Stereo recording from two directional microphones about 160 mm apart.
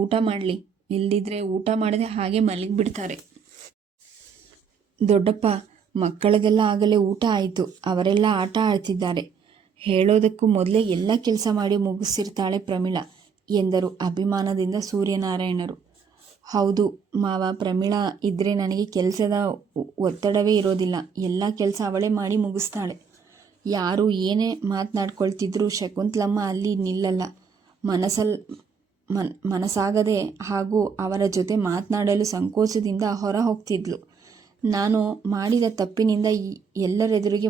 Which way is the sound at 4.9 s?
40° right (ahead or behind).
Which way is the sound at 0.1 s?
35° right (ahead or behind).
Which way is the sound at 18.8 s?
25° right (ahead or behind).